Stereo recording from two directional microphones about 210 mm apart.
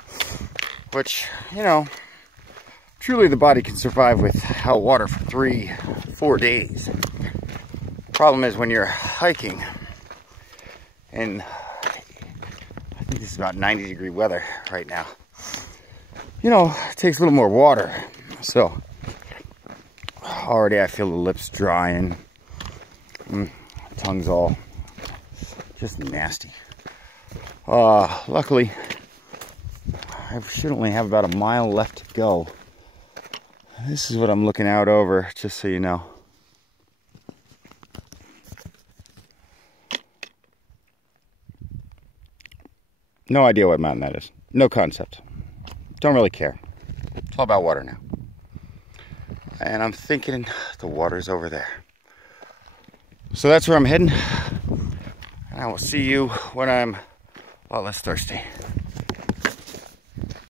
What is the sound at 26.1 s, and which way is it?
Speech, 15° left (ahead or behind).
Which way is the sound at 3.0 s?
10° left (ahead or behind).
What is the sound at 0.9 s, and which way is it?
Speech, 5° left (ahead or behind).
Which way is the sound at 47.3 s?
20° left (ahead or behind).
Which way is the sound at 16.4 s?
10° left (ahead or behind).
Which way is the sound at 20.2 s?
5° left (ahead or behind).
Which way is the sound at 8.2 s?
10° left (ahead or behind).